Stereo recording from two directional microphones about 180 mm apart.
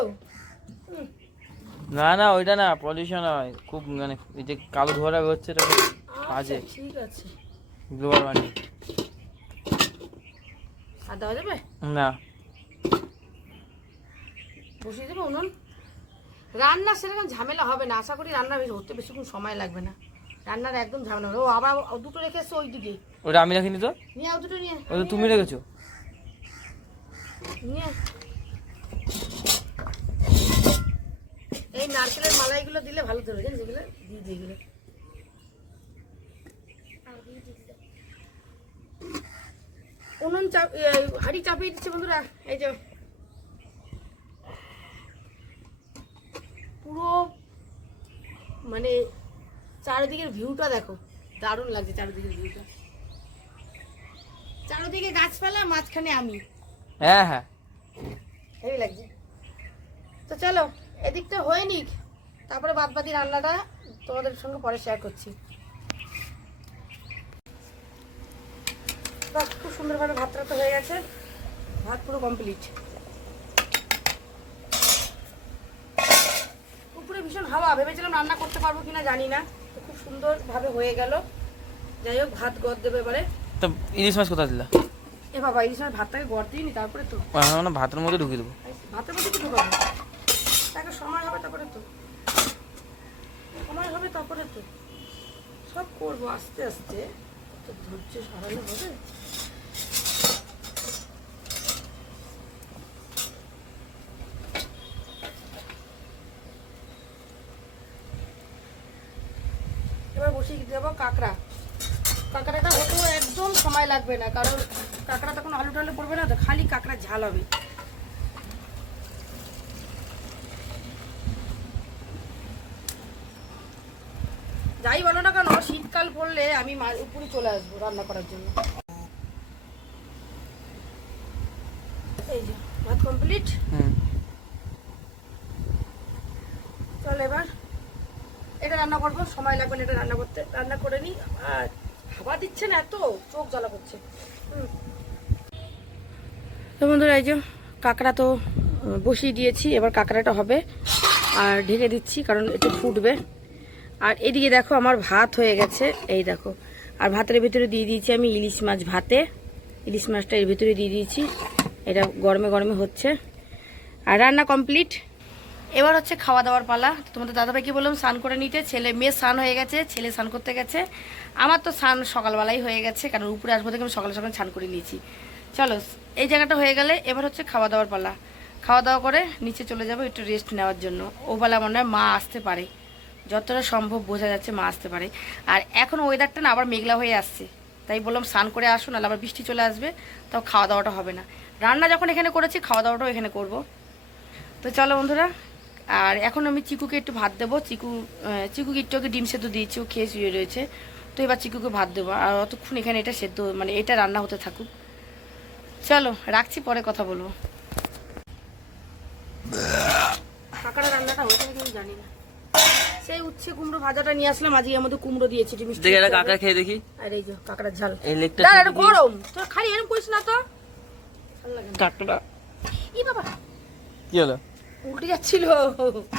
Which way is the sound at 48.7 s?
15° right (ahead or behind).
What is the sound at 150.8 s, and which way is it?
Cutlery, 20° right (ahead or behind).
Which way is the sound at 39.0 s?
15° right (ahead or behind).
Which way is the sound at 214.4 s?
40° right (ahead or behind).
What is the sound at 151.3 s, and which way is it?
Speech, 5° left (ahead or behind).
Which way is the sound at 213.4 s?
15° right (ahead or behind).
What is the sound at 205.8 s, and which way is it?
A woman's voice, centre (ahead or behind).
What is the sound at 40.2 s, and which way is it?
A woman's voice, 15° right (ahead or behind).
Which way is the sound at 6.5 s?
20° right (ahead or behind).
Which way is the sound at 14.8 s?
20° right (ahead or behind).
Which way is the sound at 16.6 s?
15° right (ahead or behind).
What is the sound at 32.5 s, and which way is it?
A woman's voice, 15° right (ahead or behind).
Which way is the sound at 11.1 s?
10° right (ahead or behind).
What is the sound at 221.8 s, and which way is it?
Speech, 35° left (ahead or behind).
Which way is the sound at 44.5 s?
Centre (ahead or behind).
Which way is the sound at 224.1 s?
25° left (ahead or behind).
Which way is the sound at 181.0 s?
20° left (ahead or behind).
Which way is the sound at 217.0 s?
15° right (ahead or behind).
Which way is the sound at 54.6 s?
45° left (ahead or behind).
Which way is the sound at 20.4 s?
10° right (ahead or behind).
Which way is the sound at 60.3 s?
20° right (ahead or behind).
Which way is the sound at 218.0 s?
15° left (ahead or behind).